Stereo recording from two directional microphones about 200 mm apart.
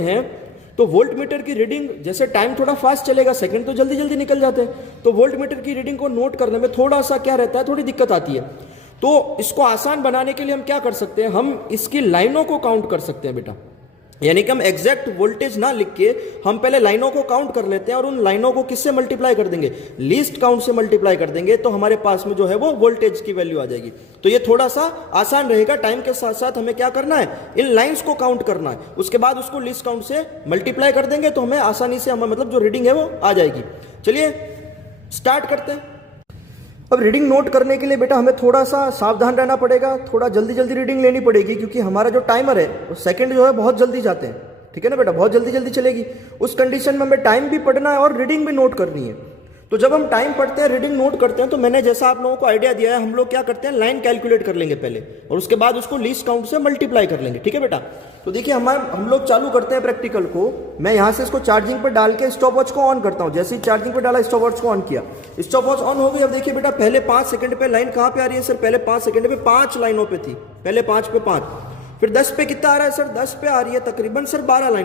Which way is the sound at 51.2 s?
35° left (ahead or behind).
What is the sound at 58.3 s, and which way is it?
A man's voice, 20° left (ahead or behind).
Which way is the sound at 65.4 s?
25° left (ahead or behind).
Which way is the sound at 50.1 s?
15° left (ahead or behind).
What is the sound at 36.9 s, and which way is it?
A man's voice, 15° right (ahead or behind).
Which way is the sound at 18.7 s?
35° left (ahead or behind).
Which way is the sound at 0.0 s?
35° left (ahead or behind).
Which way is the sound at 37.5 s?
15° right (ahead or behind).